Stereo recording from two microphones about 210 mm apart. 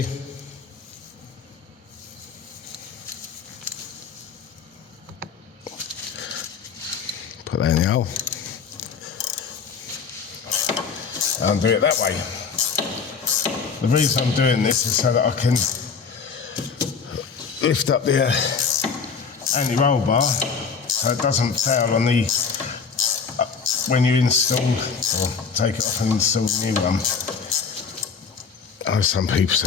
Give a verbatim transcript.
Put that in the hole. I'll do it that way. The reason I'm doing this is so that I can lift up the uh, anti-roll bar so it doesn't fail on the uh, when you install or take it off and install the new one. Oh, some people say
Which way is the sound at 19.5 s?
35° left (ahead or behind).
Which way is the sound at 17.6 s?
75° left (ahead or behind).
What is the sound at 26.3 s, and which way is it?
Speech, 40° left (ahead or behind).